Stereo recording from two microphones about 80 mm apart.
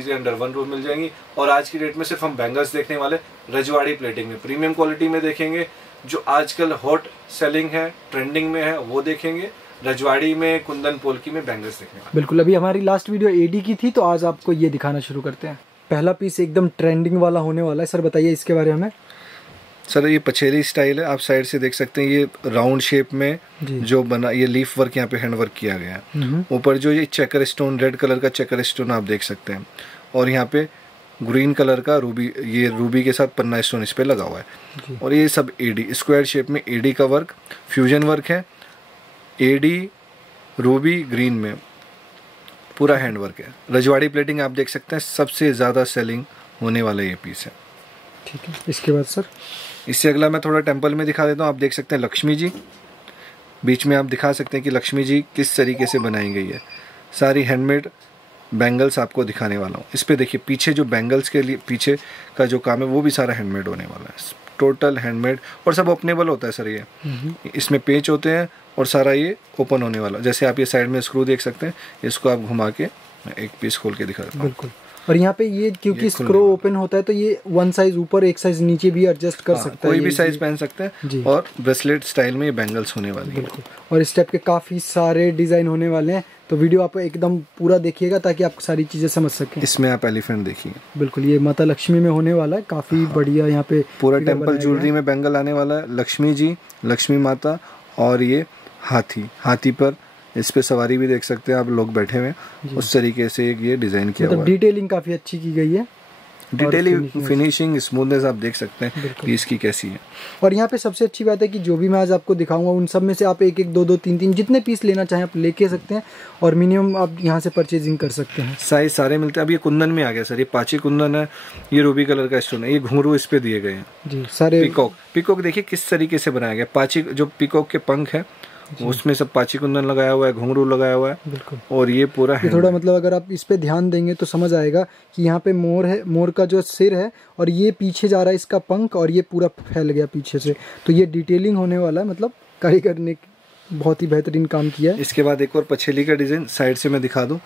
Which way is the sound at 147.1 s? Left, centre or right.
Left.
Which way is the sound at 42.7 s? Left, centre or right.
Centre.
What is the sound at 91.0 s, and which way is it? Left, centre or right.
Speech, centre.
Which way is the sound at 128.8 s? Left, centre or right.
Left.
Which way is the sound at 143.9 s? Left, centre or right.
Left.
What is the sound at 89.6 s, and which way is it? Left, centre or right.
A man's voice, left.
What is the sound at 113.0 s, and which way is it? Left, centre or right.
Speech, centre.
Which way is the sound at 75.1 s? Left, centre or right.
Centre.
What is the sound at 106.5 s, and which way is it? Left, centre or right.
Speech, left.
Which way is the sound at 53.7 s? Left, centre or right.
Centre.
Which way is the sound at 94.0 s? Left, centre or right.
Left.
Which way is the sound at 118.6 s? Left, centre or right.
Left.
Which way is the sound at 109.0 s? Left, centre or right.
Centre.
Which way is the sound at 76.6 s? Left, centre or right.
Left.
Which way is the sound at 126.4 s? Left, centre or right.
Centre.